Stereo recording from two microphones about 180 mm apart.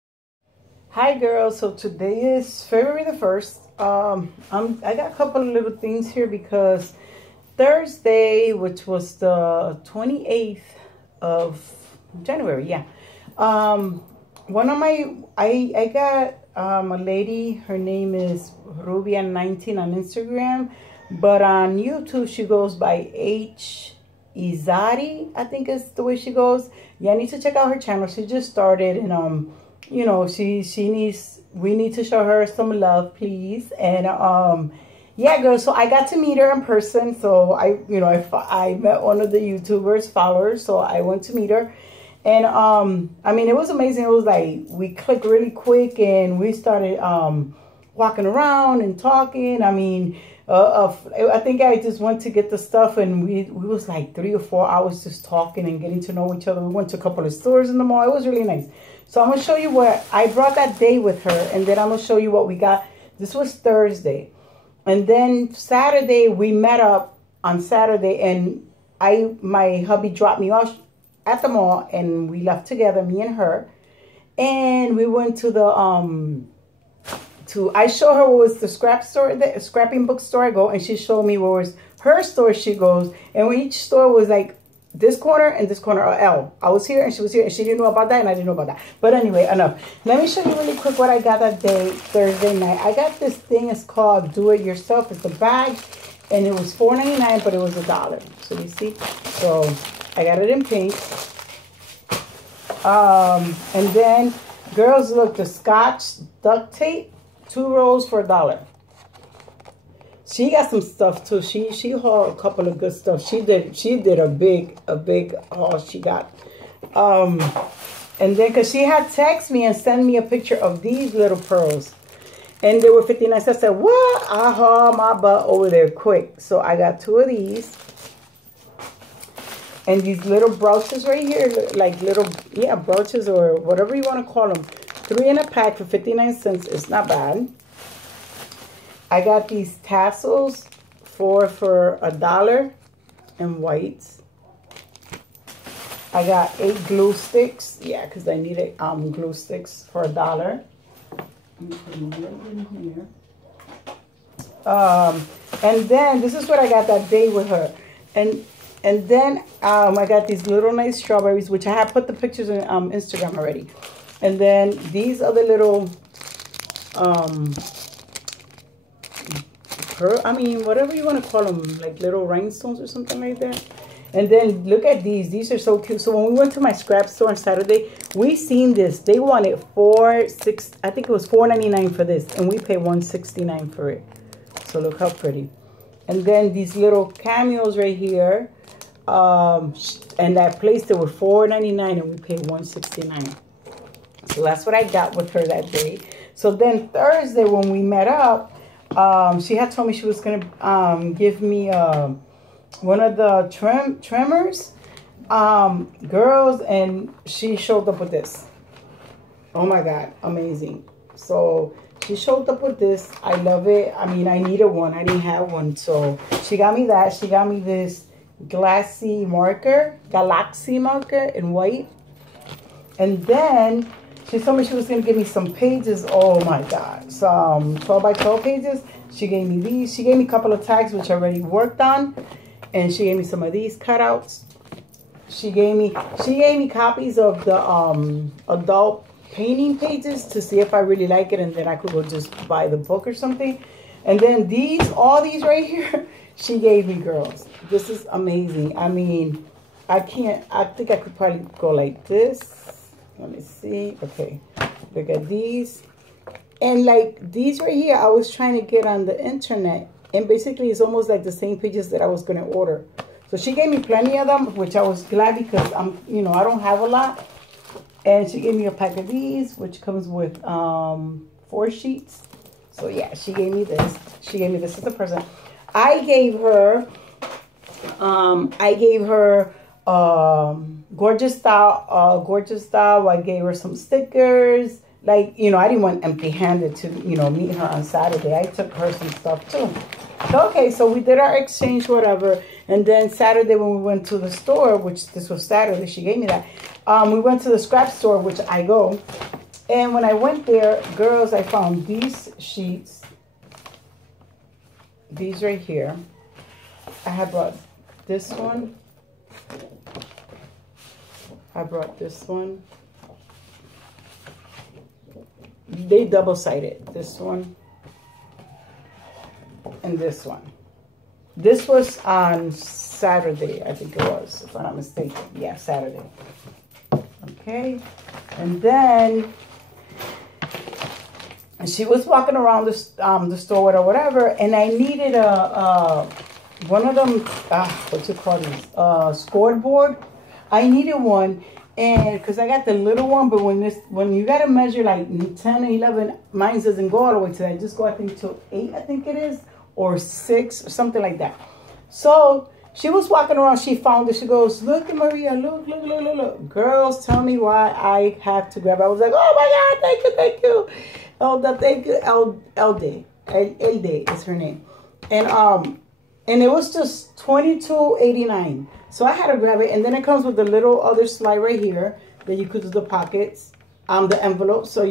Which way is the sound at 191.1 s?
20° right (ahead or behind).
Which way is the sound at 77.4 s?
5° right (ahead or behind).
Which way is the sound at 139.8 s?
10° right (ahead or behind).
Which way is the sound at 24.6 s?
5° right (ahead or behind).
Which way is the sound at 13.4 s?
10° right (ahead or behind).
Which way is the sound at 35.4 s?
Centre (ahead or behind).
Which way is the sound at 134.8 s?
15° right (ahead or behind).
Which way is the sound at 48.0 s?
10° right (ahead or behind).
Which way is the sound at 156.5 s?
10° right (ahead or behind).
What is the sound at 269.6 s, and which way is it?
Speech, 10° right (ahead or behind).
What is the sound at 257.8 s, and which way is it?
Speech, 20° right (ahead or behind).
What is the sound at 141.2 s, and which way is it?
Speech, 10° right (ahead or behind).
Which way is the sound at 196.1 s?
10° right (ahead or behind).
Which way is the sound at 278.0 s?
45° right (ahead or behind).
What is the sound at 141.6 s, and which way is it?
Speech, 25° right (ahead or behind).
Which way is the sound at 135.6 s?
15° right (ahead or behind).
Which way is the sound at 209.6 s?
15° right (ahead or behind).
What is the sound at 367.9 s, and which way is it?
Speech, 15° right (ahead or behind).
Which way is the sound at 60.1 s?
10° right (ahead or behind).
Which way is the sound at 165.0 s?
10° right (ahead or behind).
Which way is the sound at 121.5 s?
20° right (ahead or behind).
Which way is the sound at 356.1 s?
20° right (ahead or behind).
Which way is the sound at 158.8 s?
15° right (ahead or behind).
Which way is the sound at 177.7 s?
5° right (ahead or behind).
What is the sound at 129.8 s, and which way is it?
A woman's voice, 10° right (ahead or behind).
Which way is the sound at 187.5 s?
15° right (ahead or behind).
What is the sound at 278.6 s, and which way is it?
Speech, 20° right (ahead or behind).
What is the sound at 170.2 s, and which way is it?
Speech, 30° right (ahead or behind).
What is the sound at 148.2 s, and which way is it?
Speech, 20° right (ahead or behind).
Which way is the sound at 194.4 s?
10° right (ahead or behind).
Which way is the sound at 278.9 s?
10° right (ahead or behind).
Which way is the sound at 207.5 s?
10° right (ahead or behind).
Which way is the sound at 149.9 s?
10° right (ahead or behind).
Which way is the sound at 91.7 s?
Centre (ahead or behind).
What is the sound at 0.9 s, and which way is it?
Speech, 5° right (ahead or behind).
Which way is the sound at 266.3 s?
15° right (ahead or behind).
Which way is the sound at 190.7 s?
Centre (ahead or behind).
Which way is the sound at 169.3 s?
10° right (ahead or behind).